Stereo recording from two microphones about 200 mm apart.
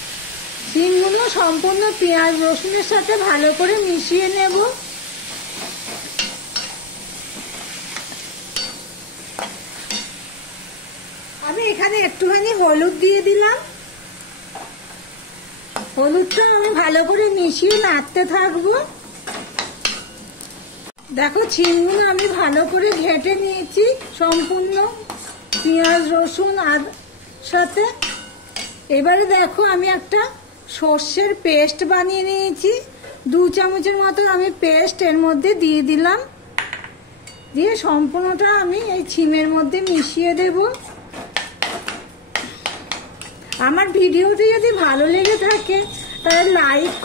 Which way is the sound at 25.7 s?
60° left (ahead or behind).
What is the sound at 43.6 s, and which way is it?
A woman's voice, 55° left (ahead or behind).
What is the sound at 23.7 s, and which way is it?
Speech, 60° left (ahead or behind).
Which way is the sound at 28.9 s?
60° left (ahead or behind).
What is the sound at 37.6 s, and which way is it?
A woman's voice, 55° left (ahead or behind).